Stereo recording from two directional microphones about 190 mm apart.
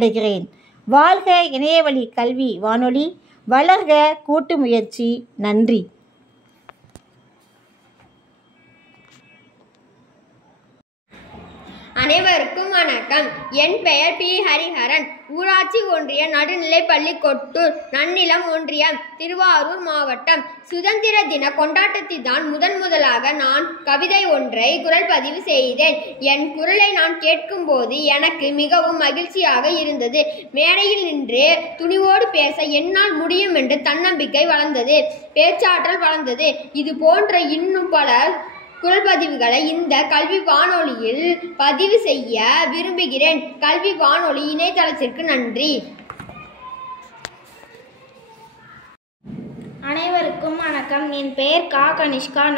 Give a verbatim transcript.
விடுகிறேன். வாழ்க இணையவழி கல்வி வானொலி, வளர்க கூட்டு முயற்சி. நன்றி. அனைவருக்கும் வணக்கம். என் பெயர் பி ஹரிஹரன். ஊராட்சி ஒன்றிய நடுநிலைப்பள்ளி கொட்டூர், நன்னிலம் ஒன்றியம், திருவாரூர் மாவட்டம். சுதந்திர தின கொண்டாட்டத்தில் தான் முதன் முதலாக நான் கவிதை ஒன்றை குரல் பதிவு செய்தேன். என் குரலை நான் கேட்கும்போது எனக்கு மிகவும் மகிழ்ச்சியாக இருந்தது. மேடையில் நின்று துணிவோடு பேச என்னால் முடியும் என்று தன்னம்பிக்கை வளர்ந்தது, பேச்சாற்றல் வளர்ந்தது. இது போன்ற இன்னும் பல குரல் பதிவுகளை இந்த கல்வி வானொலியில் பதிவு செய்ய விரும்புகிறேன். கல்வி வானொலி இணையதளத்திற்கு நன்றி. அனைவருக்கும் வணக்கம். என் பெயர் கா கனிஷ்கா.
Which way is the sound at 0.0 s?
Centre (ahead or behind).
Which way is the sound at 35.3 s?
50° left (ahead or behind).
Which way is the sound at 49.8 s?
65° left (ahead or behind).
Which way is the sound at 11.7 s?
60° left (ahead or behind).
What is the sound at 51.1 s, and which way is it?
A woman's voice, 35° left (ahead or behind).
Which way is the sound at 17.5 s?
60° left (ahead or behind).